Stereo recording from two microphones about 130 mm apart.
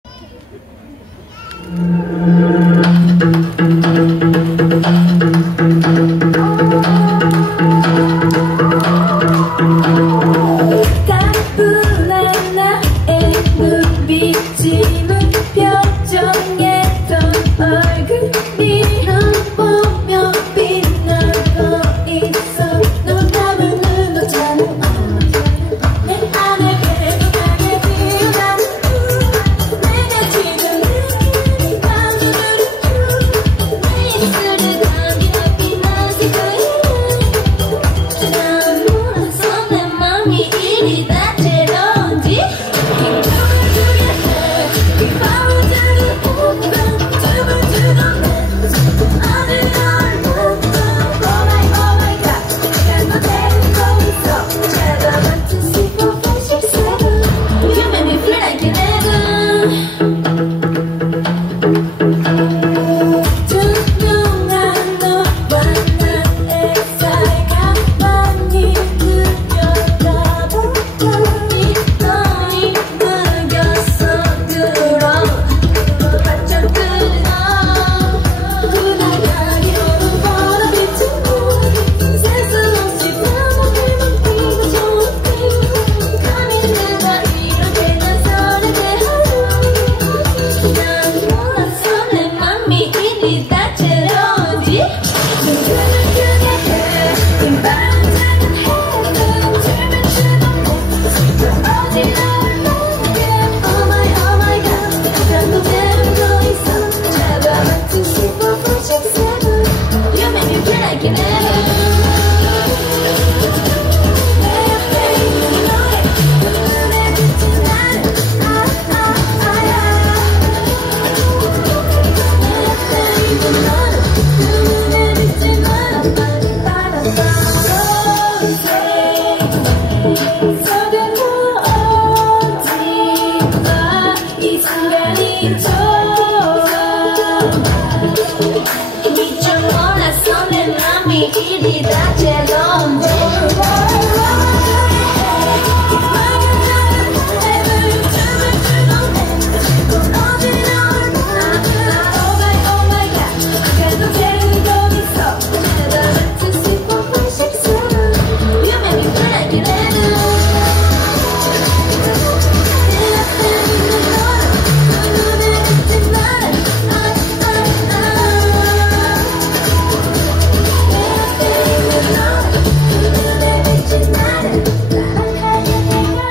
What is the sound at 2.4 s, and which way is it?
Music, 35° left (ahead or behind).